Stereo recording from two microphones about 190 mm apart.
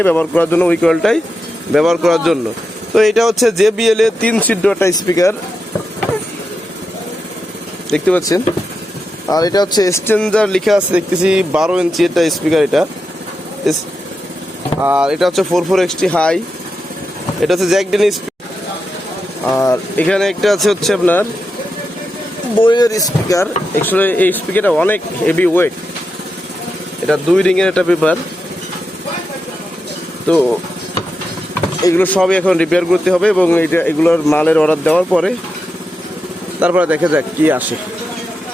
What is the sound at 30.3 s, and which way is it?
A man's voice, 5° left (ahead or behind).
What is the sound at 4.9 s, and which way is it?
Speech, 20° left (ahead or behind).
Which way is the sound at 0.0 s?
10° left (ahead or behind).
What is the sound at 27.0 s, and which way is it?
Speech, 5° left (ahead or behind).